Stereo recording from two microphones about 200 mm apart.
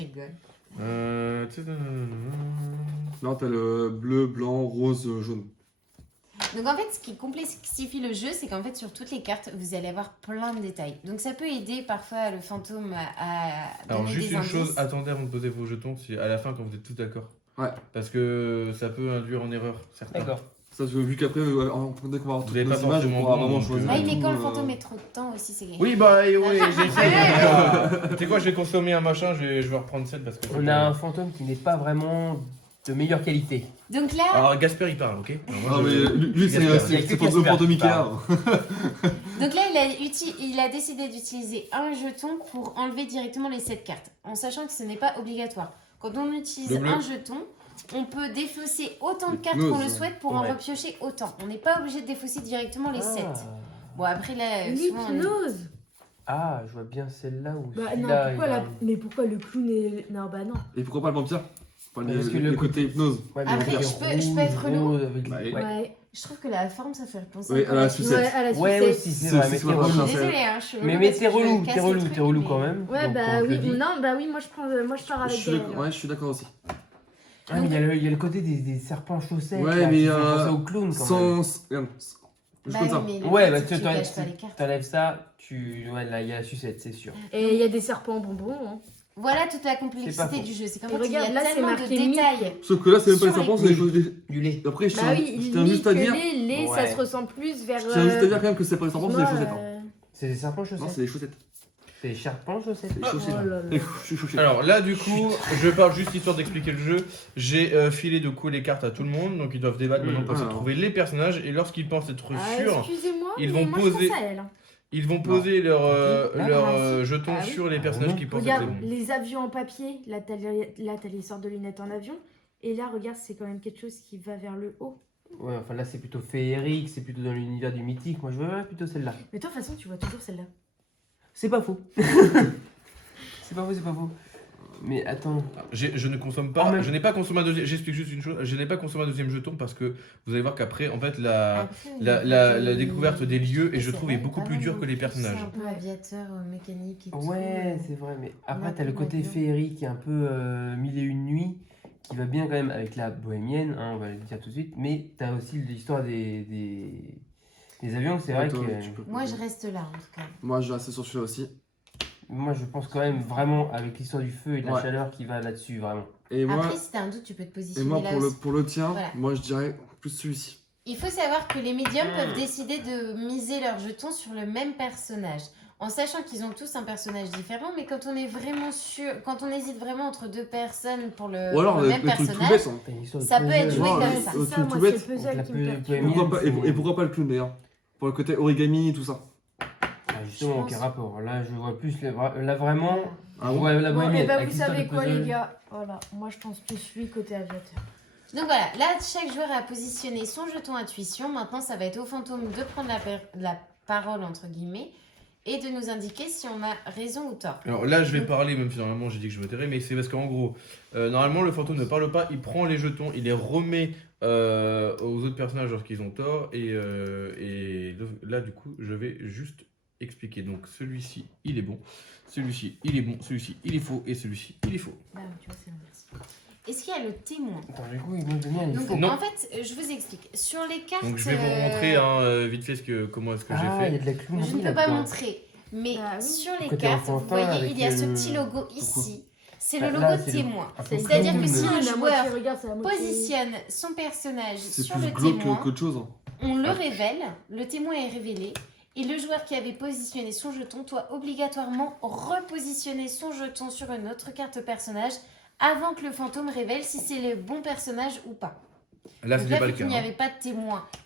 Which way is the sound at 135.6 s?
45° right (ahead or behind).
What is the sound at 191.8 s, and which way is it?
Speech, 15° left (ahead or behind).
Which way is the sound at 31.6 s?
15° left (ahead or behind).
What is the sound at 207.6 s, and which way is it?
Speech, 40° right (ahead or behind).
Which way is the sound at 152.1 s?
15° left (ahead or behind).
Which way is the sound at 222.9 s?
35° right (ahead or behind).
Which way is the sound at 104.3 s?
50° right (ahead or behind).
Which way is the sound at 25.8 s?
45° right (ahead or behind).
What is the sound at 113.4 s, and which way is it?
Speech, 45° right (ahead or behind).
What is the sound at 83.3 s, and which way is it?
A woman's voice, 15° left (ahead or behind).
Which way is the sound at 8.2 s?
25° right (ahead or behind).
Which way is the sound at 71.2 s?
Centre (ahead or behind).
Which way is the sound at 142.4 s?
45° right (ahead or behind).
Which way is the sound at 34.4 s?
45° right (ahead or behind).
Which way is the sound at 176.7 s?
Centre (ahead or behind).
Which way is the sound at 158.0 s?
10° left (ahead or behind).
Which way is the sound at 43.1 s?
25° right (ahead or behind).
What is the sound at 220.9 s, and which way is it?
Speech, centre (ahead or behind).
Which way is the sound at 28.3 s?
45° right (ahead or behind).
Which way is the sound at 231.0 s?
50° right (ahead or behind).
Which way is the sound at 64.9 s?
15° left (ahead or behind).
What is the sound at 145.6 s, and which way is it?
Speech, centre (ahead or behind).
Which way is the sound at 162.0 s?
Centre (ahead or behind).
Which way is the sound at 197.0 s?
Centre (ahead or behind).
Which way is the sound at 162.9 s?
Centre (ahead or behind).